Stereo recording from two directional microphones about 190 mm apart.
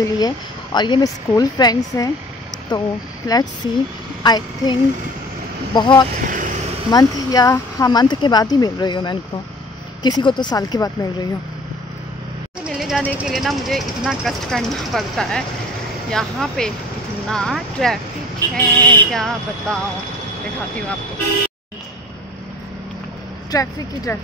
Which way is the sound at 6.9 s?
20° left (ahead or behind).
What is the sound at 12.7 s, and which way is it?
Speech, centre (ahead or behind).